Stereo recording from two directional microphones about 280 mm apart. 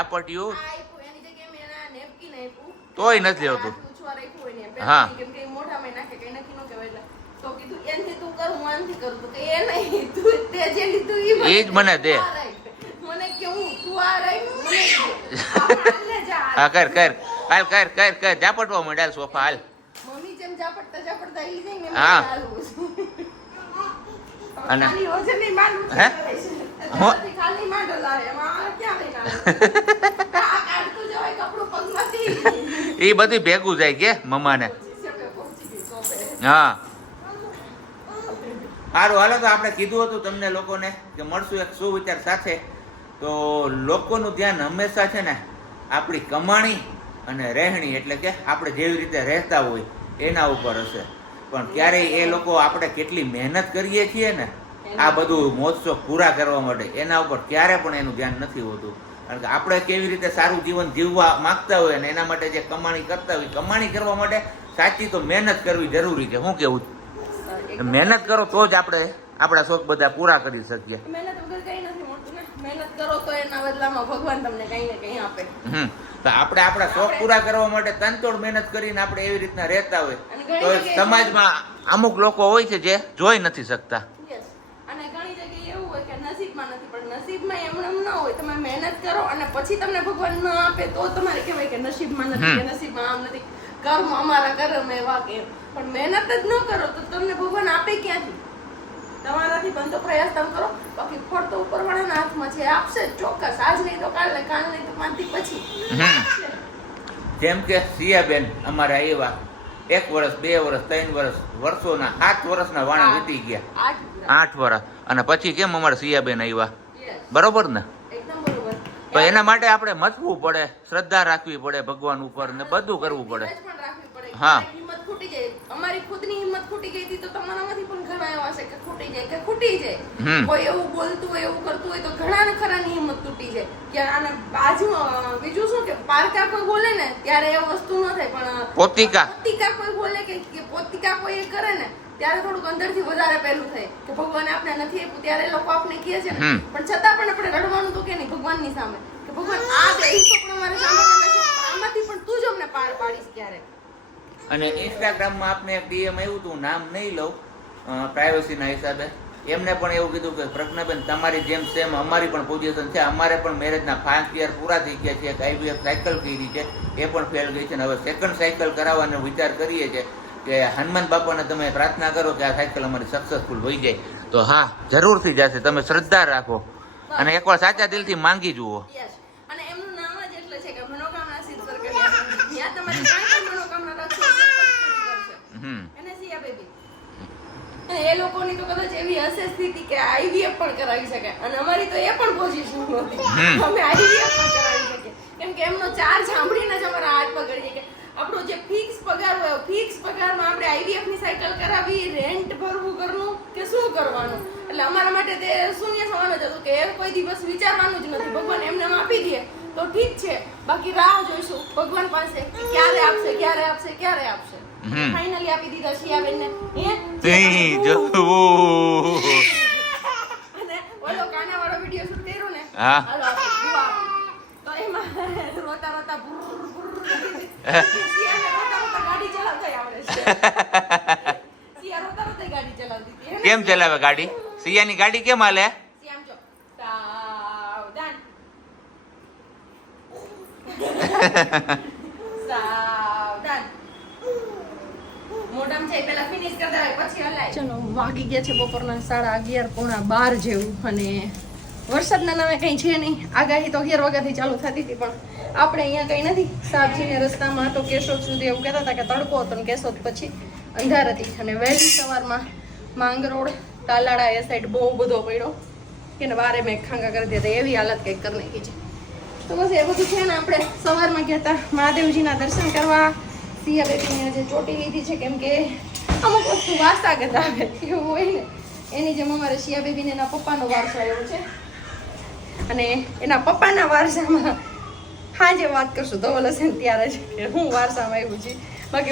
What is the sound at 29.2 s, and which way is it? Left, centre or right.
Speech, centre.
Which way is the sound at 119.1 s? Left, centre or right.
Centre.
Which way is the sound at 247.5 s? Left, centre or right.
Centre.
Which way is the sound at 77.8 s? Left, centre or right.
Centre.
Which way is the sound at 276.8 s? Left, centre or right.
Centre.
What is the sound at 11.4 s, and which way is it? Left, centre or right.
A man's voice, centre.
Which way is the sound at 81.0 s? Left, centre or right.
Centre.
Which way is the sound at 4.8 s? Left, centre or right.
Centre.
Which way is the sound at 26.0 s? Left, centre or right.
Centre.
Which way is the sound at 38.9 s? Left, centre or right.
Centre.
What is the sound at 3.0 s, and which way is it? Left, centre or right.
A man's voice, centre.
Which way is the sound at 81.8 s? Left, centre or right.
Centre.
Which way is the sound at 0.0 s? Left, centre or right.
Centre.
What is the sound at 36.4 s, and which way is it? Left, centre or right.
Speech, centre.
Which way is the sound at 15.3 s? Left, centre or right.
Centre.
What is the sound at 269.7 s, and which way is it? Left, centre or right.
A woman's voice, centre.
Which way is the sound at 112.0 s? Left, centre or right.
Centre.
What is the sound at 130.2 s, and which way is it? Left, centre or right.
A man's voice, centre.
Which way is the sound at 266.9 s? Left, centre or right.
Centre.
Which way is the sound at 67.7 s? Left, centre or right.
Centre.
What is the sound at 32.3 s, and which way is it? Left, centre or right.
Speech, centre.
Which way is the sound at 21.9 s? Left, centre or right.
Centre.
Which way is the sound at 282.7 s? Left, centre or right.
Centre.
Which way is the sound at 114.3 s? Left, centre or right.
Centre.